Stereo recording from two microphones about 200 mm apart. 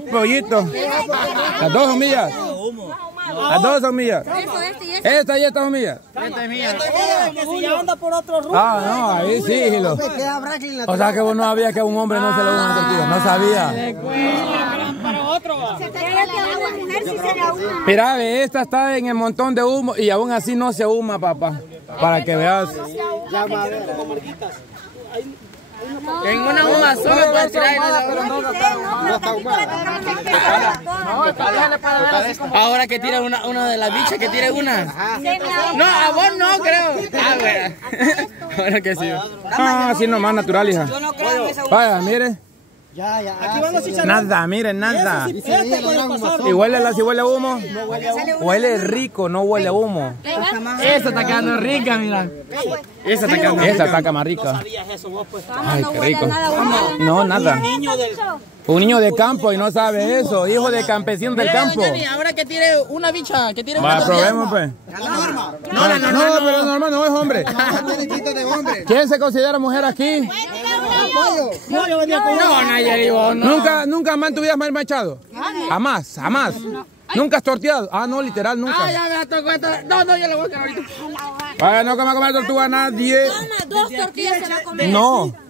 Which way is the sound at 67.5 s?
60° left (ahead or behind).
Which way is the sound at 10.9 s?
5° left (ahead or behind).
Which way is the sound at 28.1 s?
25° left (ahead or behind).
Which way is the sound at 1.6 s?
30° right (ahead or behind).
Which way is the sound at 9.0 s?
25° left (ahead or behind).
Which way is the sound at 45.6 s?
25° left (ahead or behind).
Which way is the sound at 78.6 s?
60° left (ahead or behind).